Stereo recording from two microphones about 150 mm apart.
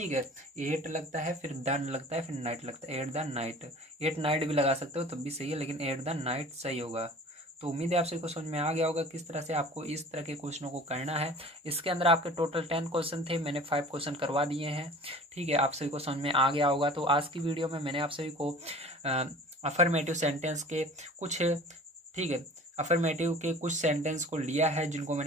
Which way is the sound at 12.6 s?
40° right (ahead or behind).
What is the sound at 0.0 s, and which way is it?
Speech, 55° right (ahead or behind).